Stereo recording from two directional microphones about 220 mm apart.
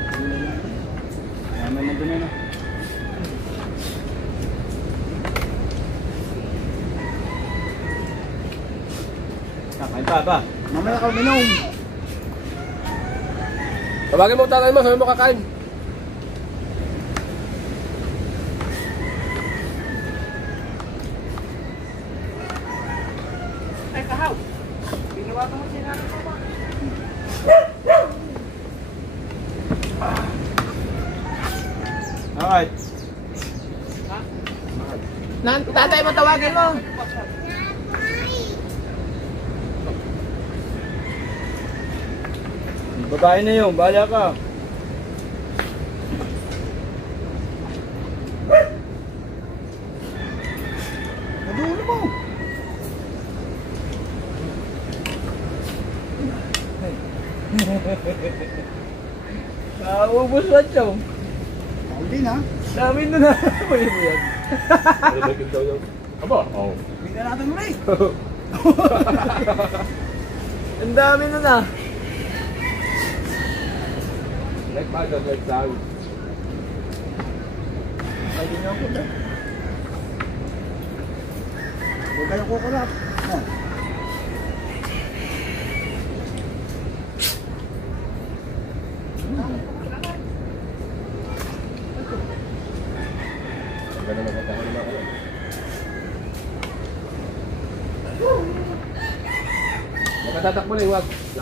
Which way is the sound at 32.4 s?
Centre (ahead or behind).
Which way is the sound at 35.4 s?
20° left (ahead or behind).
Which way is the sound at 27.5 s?
45° right (ahead or behind).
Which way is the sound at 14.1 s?
15° right (ahead or behind).